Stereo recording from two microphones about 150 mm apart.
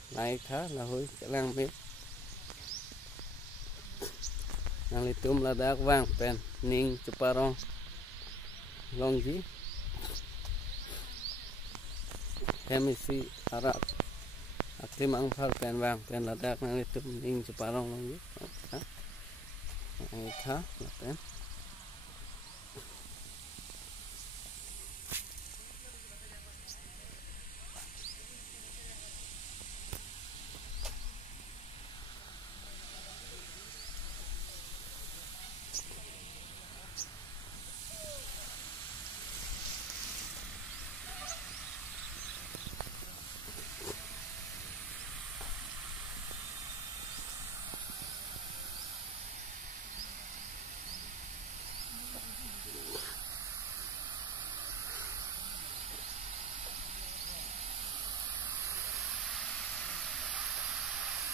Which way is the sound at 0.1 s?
15° left (ahead or behind).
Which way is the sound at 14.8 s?
20° left (ahead or behind).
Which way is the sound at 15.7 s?
10° left (ahead or behind).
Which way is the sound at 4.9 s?
20° left (ahead or behind).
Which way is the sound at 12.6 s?
25° left (ahead or behind).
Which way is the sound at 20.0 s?
20° left (ahead or behind).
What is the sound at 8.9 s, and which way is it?
Speech, 20° left (ahead or behind).